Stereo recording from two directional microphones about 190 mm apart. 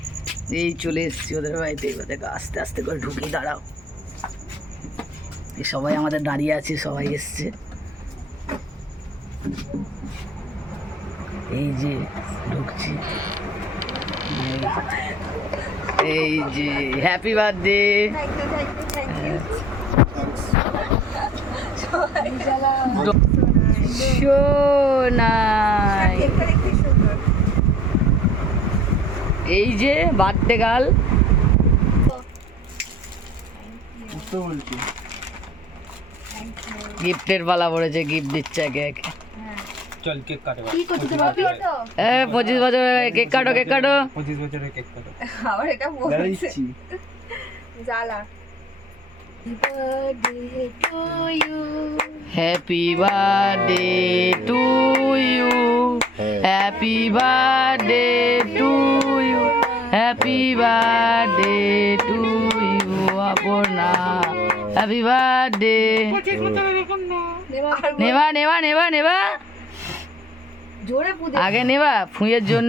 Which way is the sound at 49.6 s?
35° left (ahead or behind).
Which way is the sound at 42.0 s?
Centre (ahead or behind).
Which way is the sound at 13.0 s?
45° right (ahead or behind).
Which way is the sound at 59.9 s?
Centre (ahead or behind).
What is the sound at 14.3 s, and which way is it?
Speech, 20° left (ahead or behind).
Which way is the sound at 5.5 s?
10° right (ahead or behind).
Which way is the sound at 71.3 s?
Centre (ahead or behind).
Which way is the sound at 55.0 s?
5° right (ahead or behind).